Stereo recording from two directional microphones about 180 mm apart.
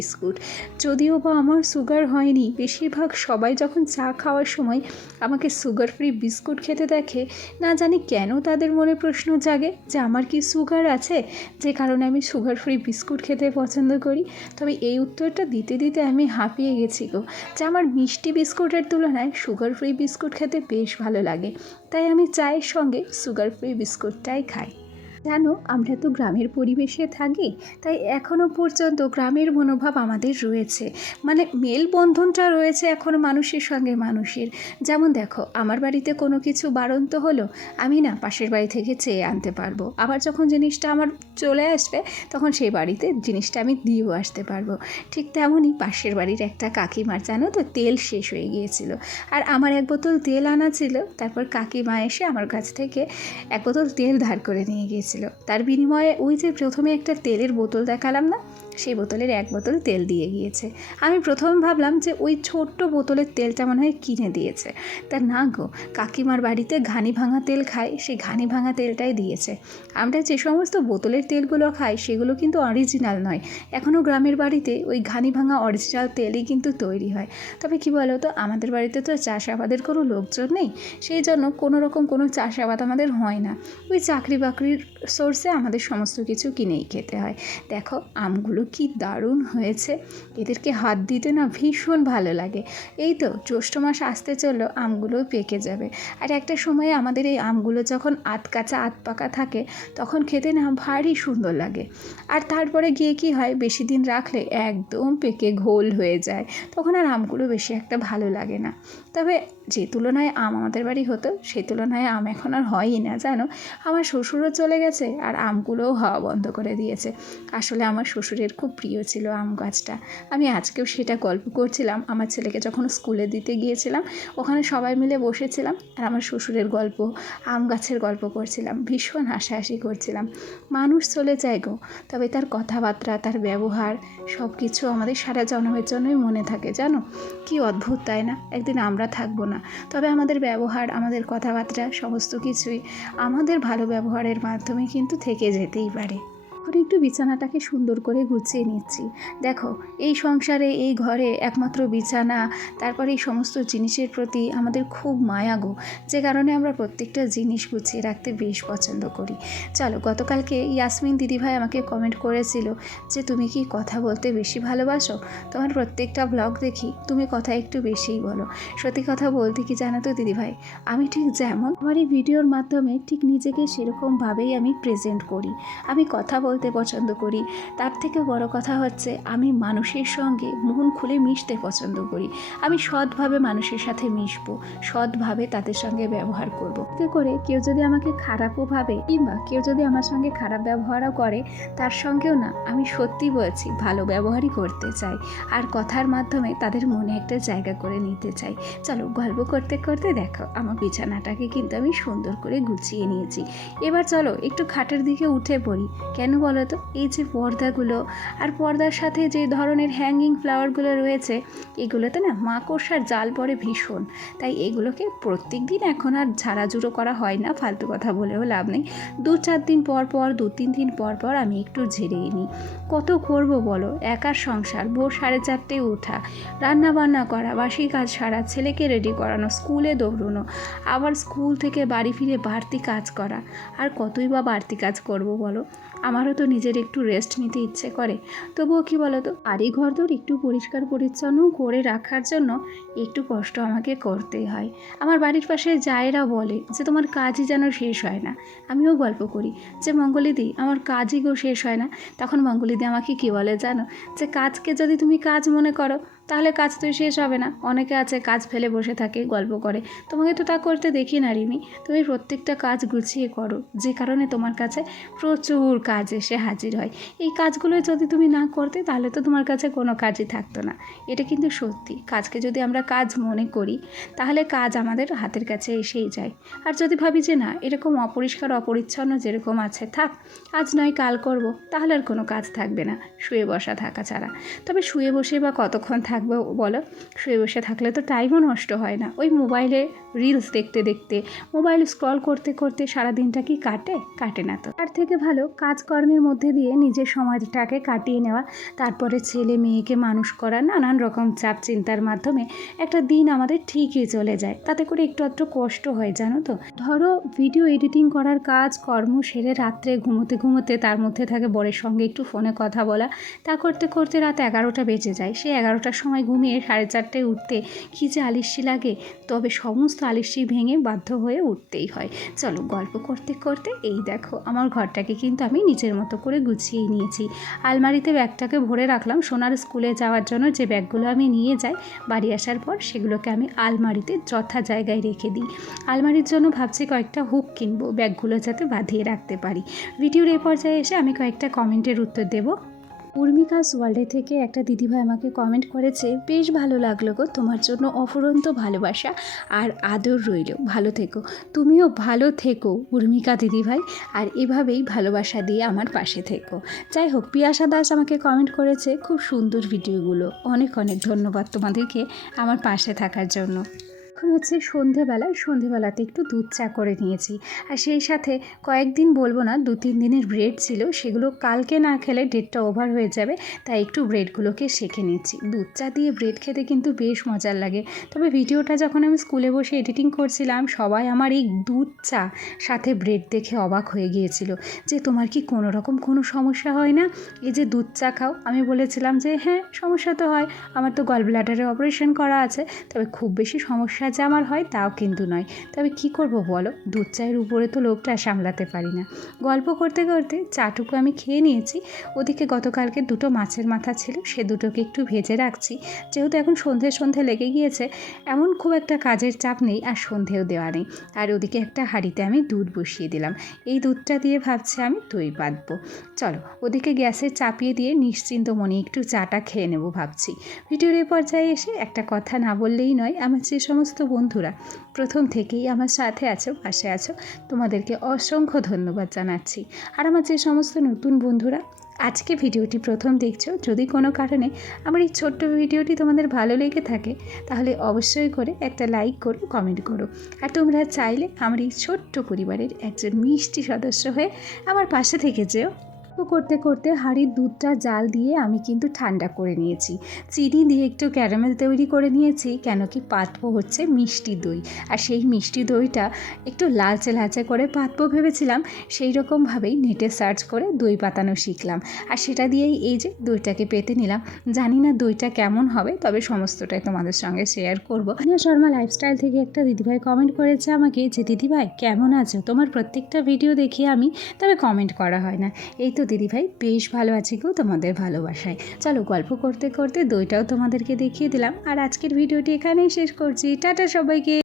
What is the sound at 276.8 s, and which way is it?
Speech, 5° left (ahead or behind).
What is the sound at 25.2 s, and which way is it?
A woman's voice, 25° left (ahead or behind).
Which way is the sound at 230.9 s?
5° left (ahead or behind).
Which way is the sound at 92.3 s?
15° left (ahead or behind).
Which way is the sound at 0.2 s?
10° left (ahead or behind).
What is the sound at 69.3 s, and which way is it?
A woman's voice, 15° left (ahead or behind).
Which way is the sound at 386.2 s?
5° left (ahead or behind).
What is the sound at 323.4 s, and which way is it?
Speech, 10° left (ahead or behind).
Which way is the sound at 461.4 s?
15° left (ahead or behind).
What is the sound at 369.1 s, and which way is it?
A woman's voice, 20° left (ahead or behind).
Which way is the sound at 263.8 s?
10° left (ahead or behind).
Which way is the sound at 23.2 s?
10° left (ahead or behind).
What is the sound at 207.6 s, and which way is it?
Speech, 10° left (ahead or behind).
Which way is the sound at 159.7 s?
15° left (ahead or behind).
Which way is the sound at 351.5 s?
20° left (ahead or behind).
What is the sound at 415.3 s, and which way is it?
A woman's voice, 15° left (ahead or behind).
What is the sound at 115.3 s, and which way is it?
Speech, 15° left (ahead or behind).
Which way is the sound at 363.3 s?
30° left (ahead or behind).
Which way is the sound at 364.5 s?
20° left (ahead or behind).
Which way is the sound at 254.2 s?
10° left (ahead or behind).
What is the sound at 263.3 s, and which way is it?
Speech, 20° left (ahead or behind).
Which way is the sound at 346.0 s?
25° left (ahead or behind).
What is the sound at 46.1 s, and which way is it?
A woman's voice, 15° left (ahead or behind).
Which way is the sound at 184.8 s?
10° left (ahead or behind).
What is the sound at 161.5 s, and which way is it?
A woman's voice, 10° left (ahead or behind).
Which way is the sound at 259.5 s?
20° left (ahead or behind).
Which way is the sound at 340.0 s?
10° left (ahead or behind).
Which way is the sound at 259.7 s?
5° left (ahead or behind).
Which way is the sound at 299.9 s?
15° left (ahead or behind).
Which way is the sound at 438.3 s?
15° left (ahead or behind).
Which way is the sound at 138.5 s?
10° left (ahead or behind).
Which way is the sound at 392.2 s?
10° left (ahead or behind).